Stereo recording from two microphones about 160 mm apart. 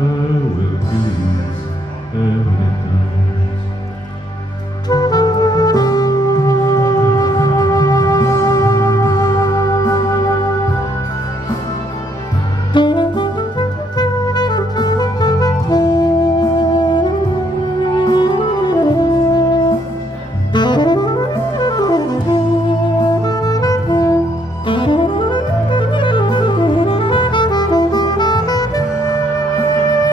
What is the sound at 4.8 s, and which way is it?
Music, 25° left (ahead or behind).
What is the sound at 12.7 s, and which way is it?
Saxophone, 30° left (ahead or behind).